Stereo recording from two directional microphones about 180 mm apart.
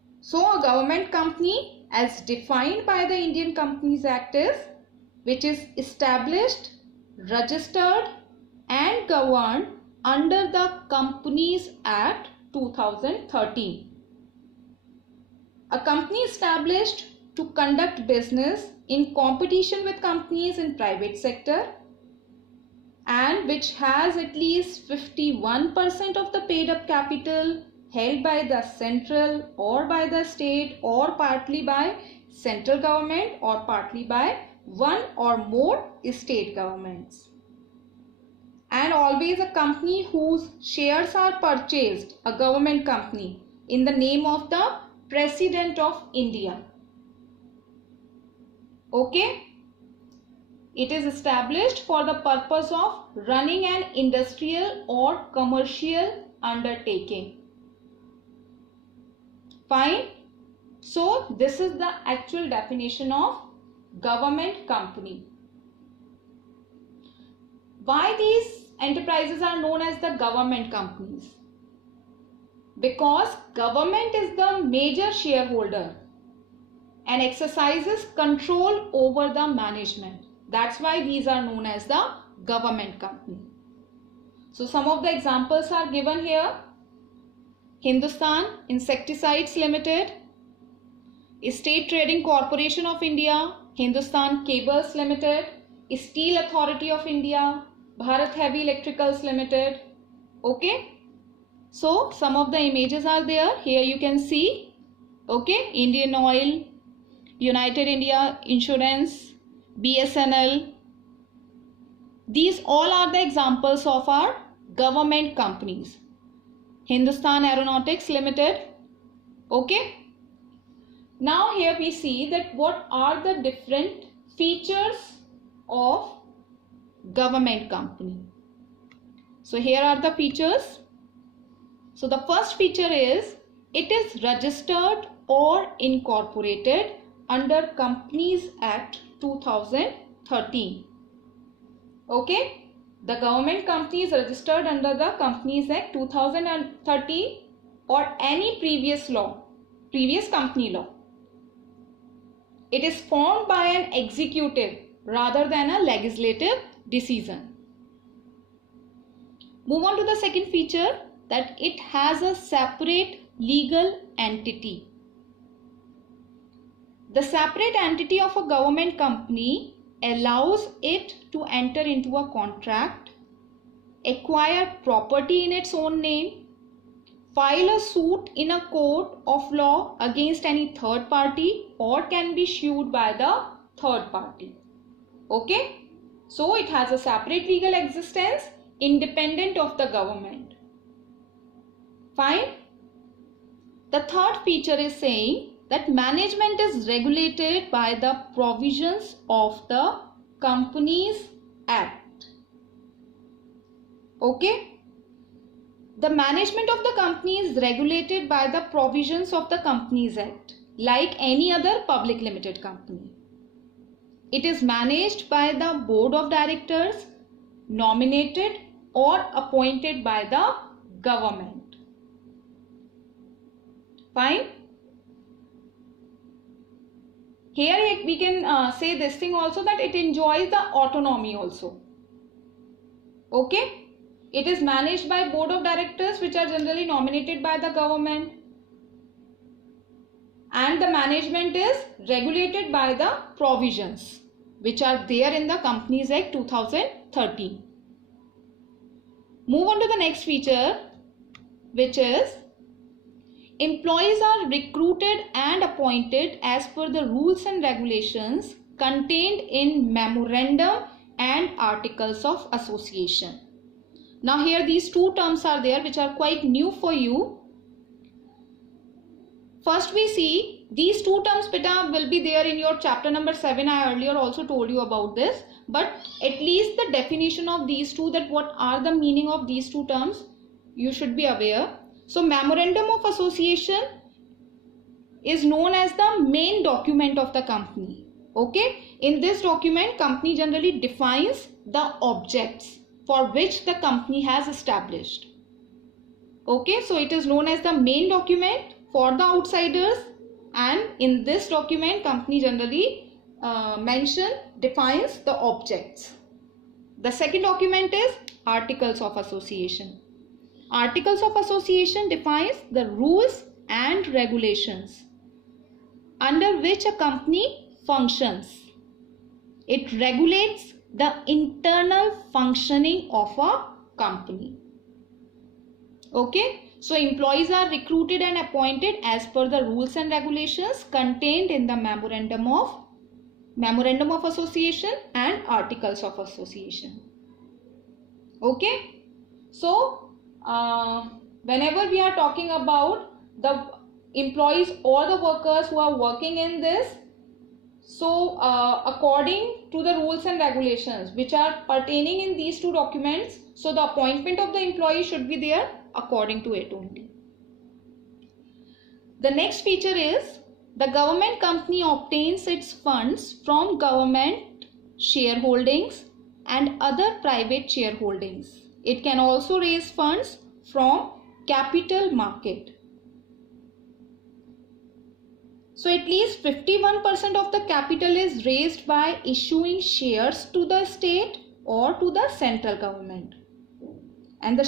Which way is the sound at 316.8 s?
45° right (ahead or behind).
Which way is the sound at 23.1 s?
50° right (ahead or behind).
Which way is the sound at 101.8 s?
45° right (ahead or behind).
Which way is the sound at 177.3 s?
45° right (ahead or behind).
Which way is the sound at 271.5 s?
45° right (ahead or behind).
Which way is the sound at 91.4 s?
45° right (ahead or behind).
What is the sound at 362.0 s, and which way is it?
A woman's voice, 45° right (ahead or behind).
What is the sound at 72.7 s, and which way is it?
A woman's voice, 45° right (ahead or behind).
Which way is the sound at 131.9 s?
45° right (ahead or behind).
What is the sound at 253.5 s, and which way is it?
A woman's voice, 45° right (ahead or behind).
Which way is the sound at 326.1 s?
45° right (ahead or behind).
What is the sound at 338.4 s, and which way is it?
A woman's voice, 50° right (ahead or behind).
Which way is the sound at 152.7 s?
50° right (ahead or behind).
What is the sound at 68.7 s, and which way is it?
A woman's voice, 45° right (ahead or behind).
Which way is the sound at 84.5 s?
50° right (ahead or behind).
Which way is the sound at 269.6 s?
45° right (ahead or behind).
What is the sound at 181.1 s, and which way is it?
A woman's voice, 50° right (ahead or behind).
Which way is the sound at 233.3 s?
45° right (ahead or behind).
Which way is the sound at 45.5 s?
45° right (ahead or behind).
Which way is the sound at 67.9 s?
45° right (ahead or behind).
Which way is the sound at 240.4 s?
50° right (ahead or behind).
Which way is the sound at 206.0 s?
50° right (ahead or behind).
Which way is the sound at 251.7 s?
45° right (ahead or behind).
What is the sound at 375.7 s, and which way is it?
A woman's voice, 50° right (ahead or behind).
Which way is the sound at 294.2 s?
45° right (ahead or behind).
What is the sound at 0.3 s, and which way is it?
A woman's voice, 55° right (ahead or behind).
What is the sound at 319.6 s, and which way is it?
A woman's voice, 45° right (ahead or behind).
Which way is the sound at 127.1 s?
45° right (ahead or behind).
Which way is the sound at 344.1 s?
50° right (ahead or behind).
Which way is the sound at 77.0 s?
50° right (ahead or behind).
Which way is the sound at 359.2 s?
45° right (ahead or behind).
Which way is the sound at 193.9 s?
45° right (ahead or behind).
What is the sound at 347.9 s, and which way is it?
A woman's voice, 45° right (ahead or behind).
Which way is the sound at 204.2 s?
50° right (ahead or behind).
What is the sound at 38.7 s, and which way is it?
A woman's voice, 55° right (ahead or behind).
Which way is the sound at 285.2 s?
45° right (ahead or behind).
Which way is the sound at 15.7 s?
50° right (ahead or behind).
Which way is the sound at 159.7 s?
50° right (ahead or behind).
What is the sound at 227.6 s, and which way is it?
A woman's voice, 40° right (ahead or behind).